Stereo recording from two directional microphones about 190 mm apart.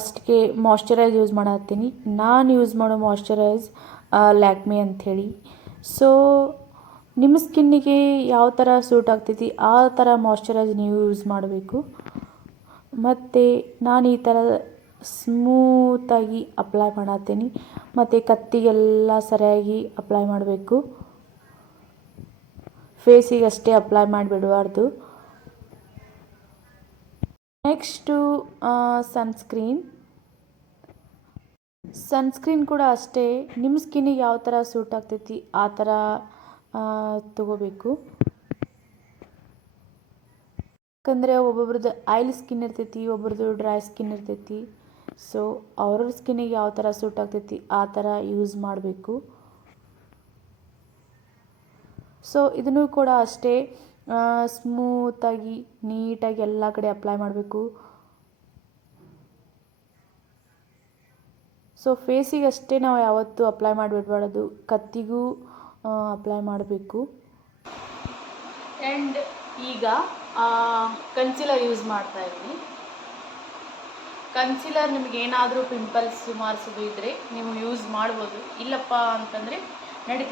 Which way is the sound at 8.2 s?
50° right (ahead or behind).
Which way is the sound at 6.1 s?
40° right (ahead or behind).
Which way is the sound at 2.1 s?
50° right (ahead or behind).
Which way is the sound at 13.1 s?
55° right (ahead or behind).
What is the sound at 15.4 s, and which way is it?
A woman's voice, 35° right (ahead or behind).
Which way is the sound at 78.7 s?
Centre (ahead or behind).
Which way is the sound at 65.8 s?
40° right (ahead or behind).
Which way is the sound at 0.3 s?
55° right (ahead or behind).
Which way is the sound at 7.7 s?
10° right (ahead or behind).